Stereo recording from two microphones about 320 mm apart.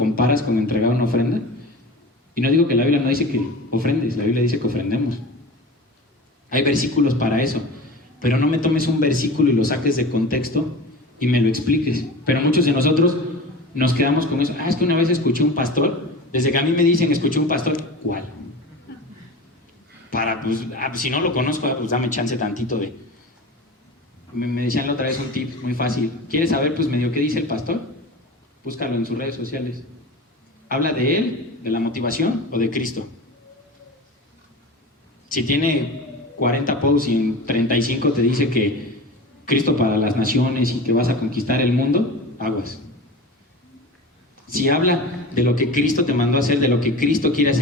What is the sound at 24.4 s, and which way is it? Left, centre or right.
Speech, left.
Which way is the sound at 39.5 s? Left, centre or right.
Right.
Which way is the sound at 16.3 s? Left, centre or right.
Left.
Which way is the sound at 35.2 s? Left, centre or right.
Left.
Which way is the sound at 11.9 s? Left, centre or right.
Left.